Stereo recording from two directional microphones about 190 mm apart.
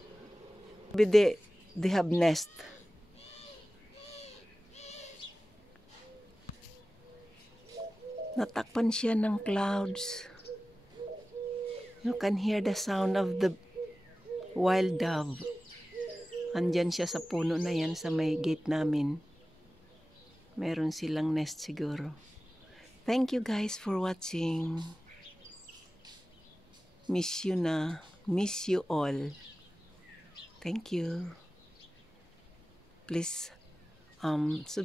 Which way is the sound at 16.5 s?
Centre (ahead or behind).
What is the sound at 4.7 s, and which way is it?
Bird, 35° left (ahead or behind).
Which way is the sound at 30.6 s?
Centre (ahead or behind).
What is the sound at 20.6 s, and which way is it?
Speech, centre (ahead or behind).